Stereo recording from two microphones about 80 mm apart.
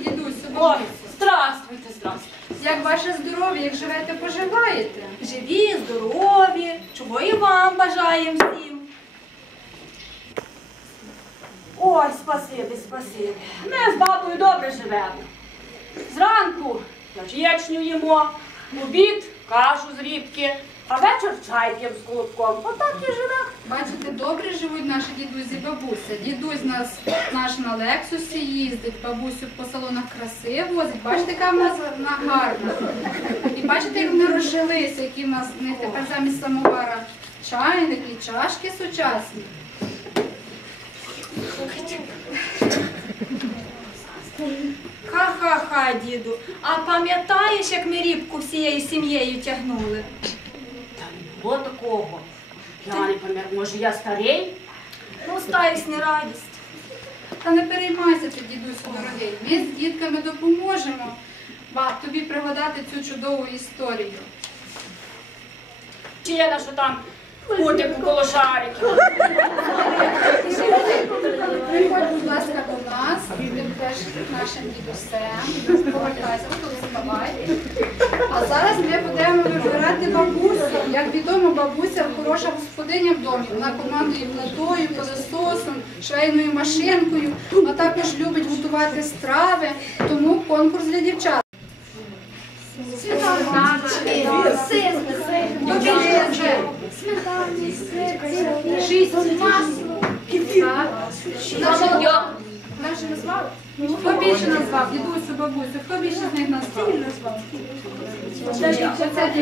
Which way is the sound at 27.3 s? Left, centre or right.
Left.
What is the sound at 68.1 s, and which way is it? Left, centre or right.
A woman's voice, centre.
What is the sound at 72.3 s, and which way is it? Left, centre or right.
A woman's voice, left.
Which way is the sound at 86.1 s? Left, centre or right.
Centre.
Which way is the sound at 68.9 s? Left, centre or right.
Right.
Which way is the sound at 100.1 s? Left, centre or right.
Centre.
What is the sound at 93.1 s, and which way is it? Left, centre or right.
Speech, centre.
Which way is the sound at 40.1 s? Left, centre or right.
Centre.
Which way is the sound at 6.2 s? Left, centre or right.
Centre.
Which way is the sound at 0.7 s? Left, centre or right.
Centre.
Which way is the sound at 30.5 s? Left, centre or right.
Left.